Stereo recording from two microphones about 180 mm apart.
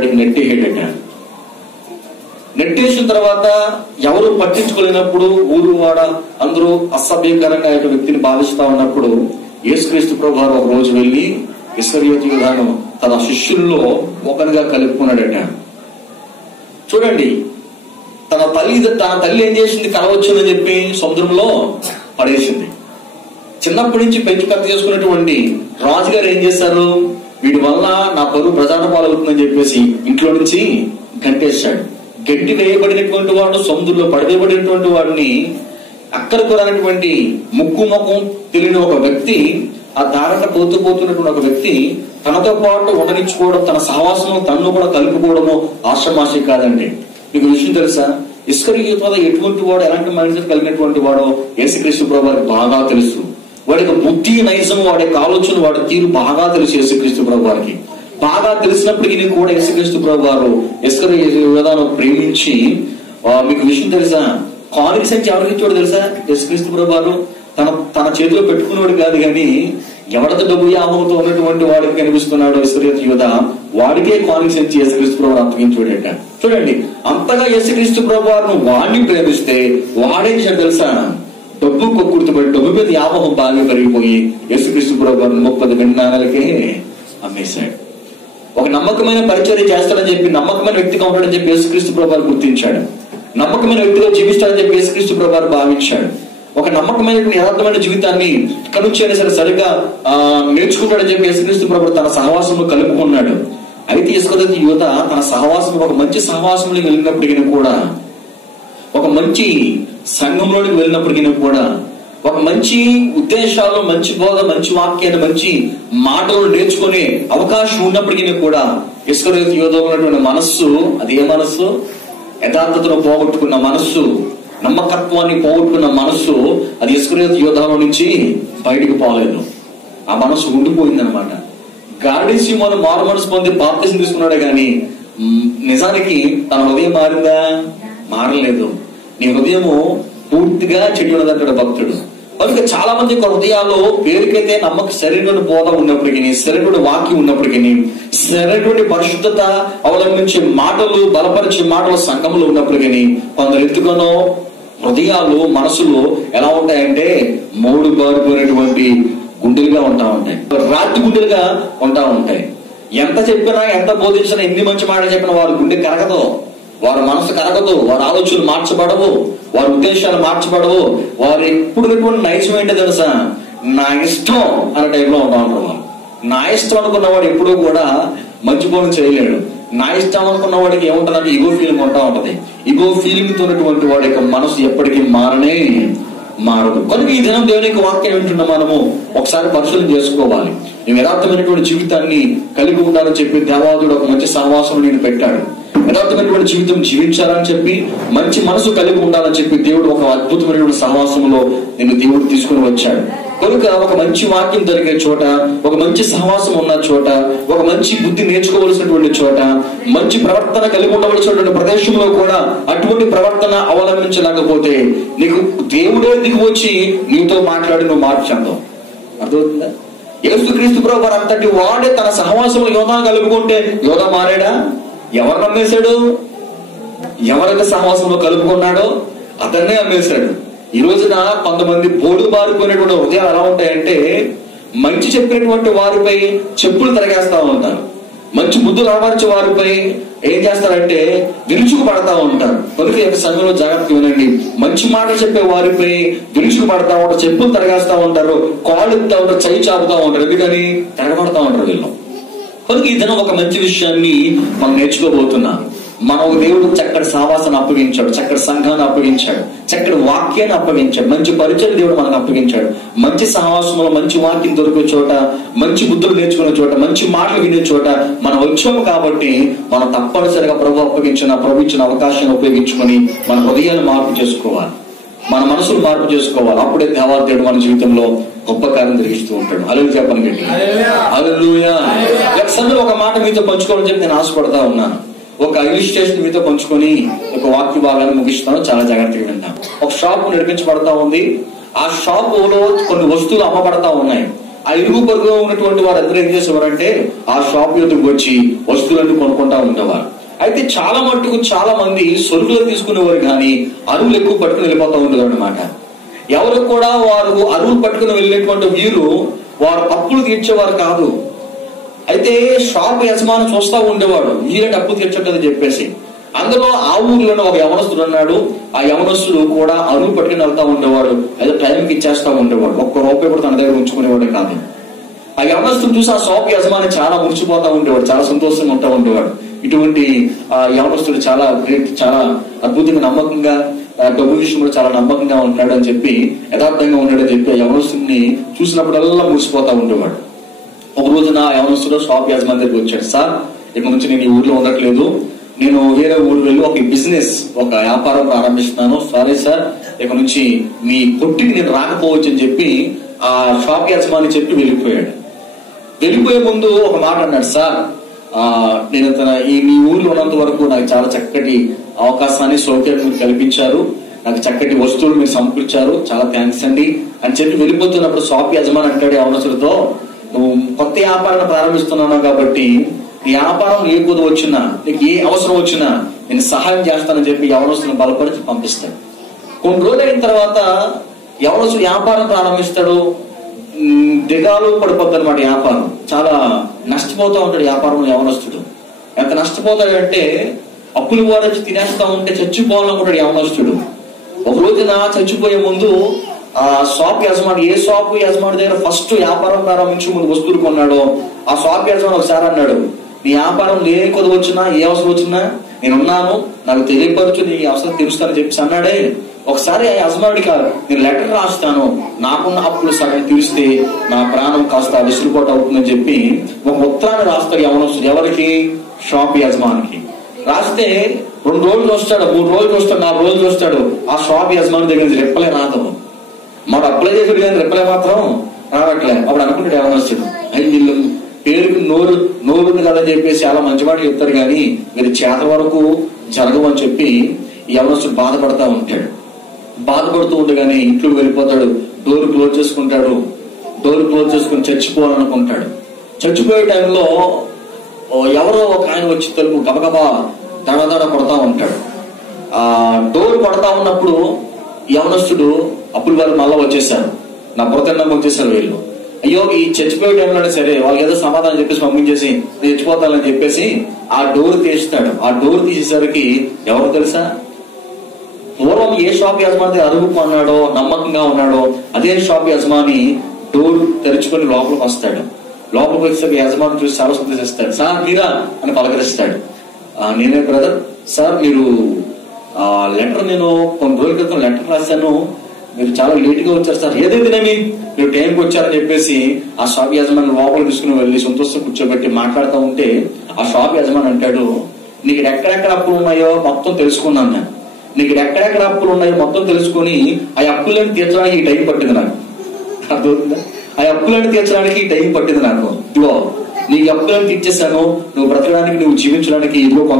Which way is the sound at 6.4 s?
35° left (ahead or behind).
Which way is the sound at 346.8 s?
35° left (ahead or behind).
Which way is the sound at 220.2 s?
35° left (ahead or behind).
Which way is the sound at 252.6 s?
35° left (ahead or behind).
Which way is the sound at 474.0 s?
35° left (ahead or behind).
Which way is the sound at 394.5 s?
35° left (ahead or behind).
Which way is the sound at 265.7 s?
35° left (ahead or behind).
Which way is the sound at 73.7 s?
35° left (ahead or behind).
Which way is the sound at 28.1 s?
35° left (ahead or behind).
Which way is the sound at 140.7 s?
35° left (ahead or behind).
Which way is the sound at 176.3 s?
35° left (ahead or behind).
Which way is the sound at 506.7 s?
35° left (ahead or behind).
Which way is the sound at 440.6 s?
35° left (ahead or behind).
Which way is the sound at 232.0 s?
35° left (ahead or behind).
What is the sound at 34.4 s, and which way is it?
A man's voice, 35° left (ahead or behind).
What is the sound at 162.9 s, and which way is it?
A man's voice, 35° left (ahead or behind).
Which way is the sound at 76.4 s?
35° left (ahead or behind).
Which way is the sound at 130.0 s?
35° left (ahead or behind).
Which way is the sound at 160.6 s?
35° left (ahead or behind).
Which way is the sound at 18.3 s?
35° left (ahead or behind).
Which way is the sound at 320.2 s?
35° left (ahead or behind).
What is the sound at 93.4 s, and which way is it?
A man's voice, 35° left (ahead or behind).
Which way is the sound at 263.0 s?
35° left (ahead or behind).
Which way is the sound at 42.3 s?
35° left (ahead or behind).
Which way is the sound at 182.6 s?
35° left (ahead or behind).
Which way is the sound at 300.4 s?
35° left (ahead or behind).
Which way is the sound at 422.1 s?
30° left (ahead or behind).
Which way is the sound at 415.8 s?
35° left (ahead or behind).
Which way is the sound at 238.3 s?
35° left (ahead or behind).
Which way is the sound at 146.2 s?
35° left (ahead or behind).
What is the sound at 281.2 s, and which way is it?
A man's voice, 35° left (ahead or behind).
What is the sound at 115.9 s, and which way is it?
A man's voice, 35° left (ahead or behind).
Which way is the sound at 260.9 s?
35° left (ahead or behind).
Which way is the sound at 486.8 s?
35° left (ahead or behind).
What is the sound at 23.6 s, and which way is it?
A man's voice, 35° left (ahead or behind).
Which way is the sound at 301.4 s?
35° left (ahead or behind).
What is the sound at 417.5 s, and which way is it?
A man's voice, 35° left (ahead or behind).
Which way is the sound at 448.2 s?
35° left (ahead or behind).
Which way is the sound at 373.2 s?
35° left (ahead or behind).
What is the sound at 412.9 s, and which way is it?
A man's voice, 35° left (ahead or behind).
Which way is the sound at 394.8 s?
35° left (ahead or behind).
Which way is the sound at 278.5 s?
35° left (ahead or behind).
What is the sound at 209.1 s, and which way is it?
A man's voice, 35° left (ahead or behind).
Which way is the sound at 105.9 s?
35° left (ahead or behind).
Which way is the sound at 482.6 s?
35° left (ahead or behind).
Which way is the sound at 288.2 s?
35° left (ahead or behind).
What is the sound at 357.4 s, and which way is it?
Speech, 35° left (ahead or behind).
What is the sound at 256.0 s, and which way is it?
A man's voice, 35° left (ahead or behind).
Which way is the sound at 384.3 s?
35° left (ahead or behind).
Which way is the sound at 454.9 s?
35° left (ahead or behind).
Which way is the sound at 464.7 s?
35° left (ahead or behind).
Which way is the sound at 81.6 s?
35° left (ahead or behind).